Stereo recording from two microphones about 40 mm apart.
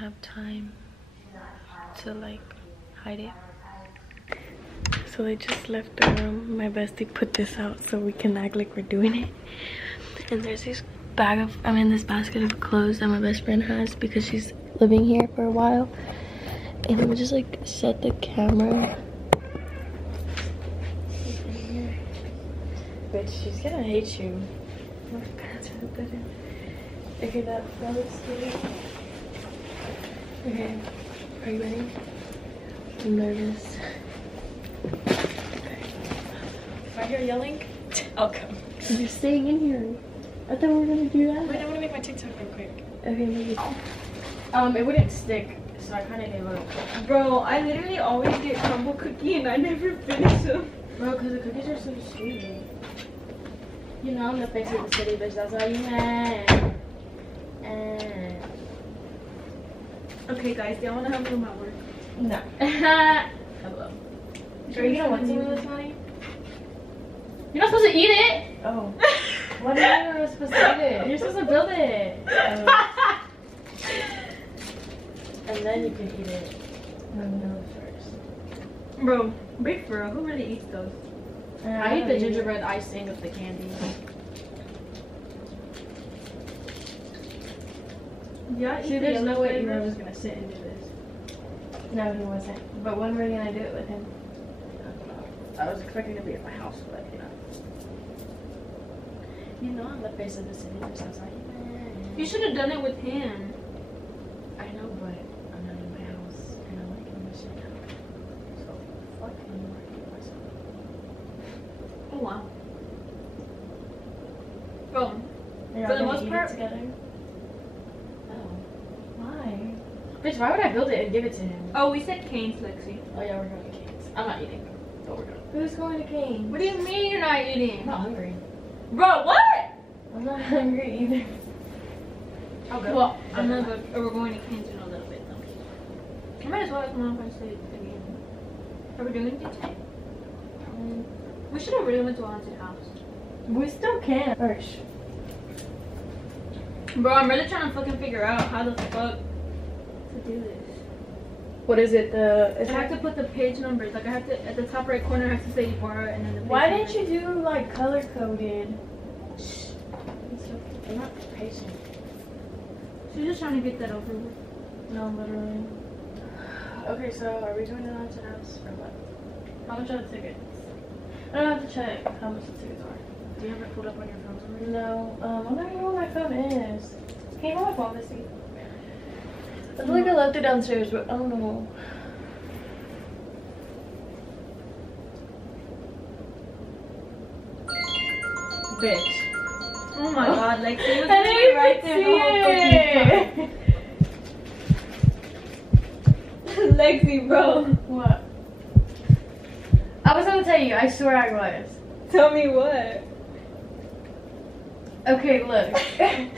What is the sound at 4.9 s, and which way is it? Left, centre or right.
Speech, centre.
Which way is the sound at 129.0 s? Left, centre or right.
Centre.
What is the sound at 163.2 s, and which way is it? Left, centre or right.
A woman's voice, centre.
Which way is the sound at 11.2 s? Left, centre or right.
Centre.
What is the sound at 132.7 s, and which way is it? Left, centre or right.
A woman's voice, centre.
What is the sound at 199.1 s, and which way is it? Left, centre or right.
Heart sounds, left.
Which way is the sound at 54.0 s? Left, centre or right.
Centre.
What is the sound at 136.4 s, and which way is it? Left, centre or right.
A woman's voice, centre.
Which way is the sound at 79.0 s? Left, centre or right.
Centre.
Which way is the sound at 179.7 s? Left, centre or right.
Centre.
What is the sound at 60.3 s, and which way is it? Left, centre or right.
A woman's voice, centre.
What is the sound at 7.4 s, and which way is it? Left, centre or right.
Speech, centre.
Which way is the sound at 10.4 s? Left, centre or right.
Centre.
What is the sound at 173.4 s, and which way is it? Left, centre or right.
A woman's voice, centre.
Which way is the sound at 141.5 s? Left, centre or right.
Centre.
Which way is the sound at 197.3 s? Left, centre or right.
Centre.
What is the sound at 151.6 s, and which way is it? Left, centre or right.
Speech, centre.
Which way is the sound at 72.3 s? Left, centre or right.
Centre.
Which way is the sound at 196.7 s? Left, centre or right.
Centre.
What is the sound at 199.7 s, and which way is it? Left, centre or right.
A woman's voice, centre.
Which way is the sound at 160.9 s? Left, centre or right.
Centre.